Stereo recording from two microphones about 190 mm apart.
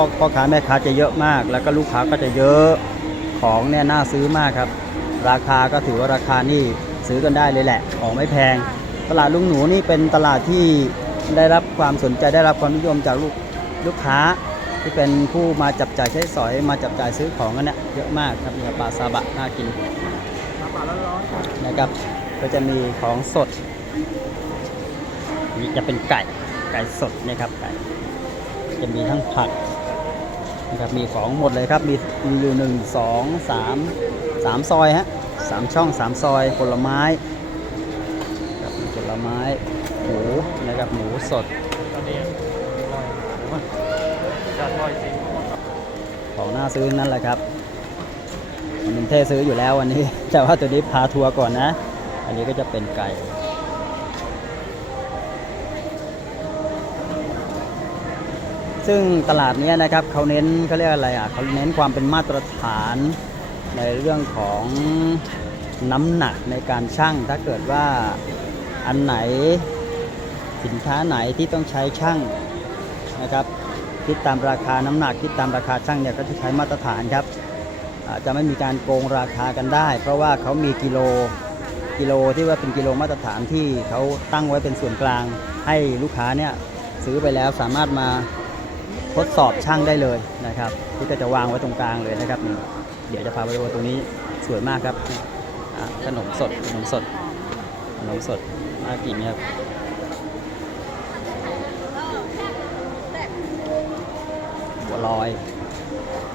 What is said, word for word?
พ่อค้าแม่ค้าจะเยอะมากแล้วก็ลูกค้าก็จะเยอะของเนี่ยน่าซื้อมากครับราคาก็ถือว่าราคานี่ซื้อกันได้เลยแหละของไม่แพงตลาดลุงหนูนี่เป็นตลาดที่ได้รับความสนใจได้รับความนิยมจากลูกลูกค้าที่เป็นผู้มาจับจ่ายใช้สอยมาจับจ่ายซื้อของกันเนี่ยเยอะมากครับเนี่ยปลาซาบะน่ากินซาบะร้อนๆนะครับก็จะมีของสดนี่จะเป็นไก่ไก่สดนะครับไก่จะมีทั้งผักนะครับมีของหมดเลยครับมีมีอยู่หนึ่งสองสามสามซอยฮะสามช่องสามซอยผลไม้ครับผลไม้หมูนะครับหมูสดของน่าซื้อนั่นแหละครับมันเท่ซื้ออยู่แล้ววันนี้แต่ว่าตัวนี้พาทัวร์ก่อนนะอันนี้ก็จะเป็นไก่ซึ่งตลาดนี้นะครับเขาเน้นเขาเรียกอะไรอ่ะเขาเน้นความเป็นมาตรฐานในเรื่องของน้ำหนักในการชั่งถ้าเกิดว่าอันไหนสินค้าไหนที่ต้องใช้ชั่งนะครับคิดตามราคาน้ำหนักคิดตามราคาชั่งเนี่ยก็จะใช้มาตรฐานครับจะไม่มีการโกงราคากันได้เพราะว่าเขามีกิโลกิโลที่ว่าเป็นกิโลมาตรฐานที่เขาตั้งไว้เป็นส่วนกลางให้ลูกค้าเนี่ยซื้อไปแล้วสามารถมาทดสอบชั่งได้เลยนะครับที่ก็จะวางไว้ตรงกลางเลยนะครับเดี๋ยวจะพาไปดูตรงนี้สวยมากครับขนมสดขนมสดขนมสดน่ากินครับบัวลอย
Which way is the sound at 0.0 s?
20° left (ahead or behind).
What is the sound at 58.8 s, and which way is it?
Speech, 15° left (ahead or behind).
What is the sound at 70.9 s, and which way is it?
Speech, 20° left (ahead or behind).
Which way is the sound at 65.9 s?
15° left (ahead or behind).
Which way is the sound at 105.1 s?
15° left (ahead or behind).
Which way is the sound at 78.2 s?
15° left (ahead or behind).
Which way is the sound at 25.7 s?
5° left (ahead or behind).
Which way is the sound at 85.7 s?
10° left (ahead or behind).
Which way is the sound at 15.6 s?
15° left (ahead or behind).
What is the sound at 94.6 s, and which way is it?
Speech, 10° left (ahead or behind).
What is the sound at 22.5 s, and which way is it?
Speech, 15° left (ahead or behind).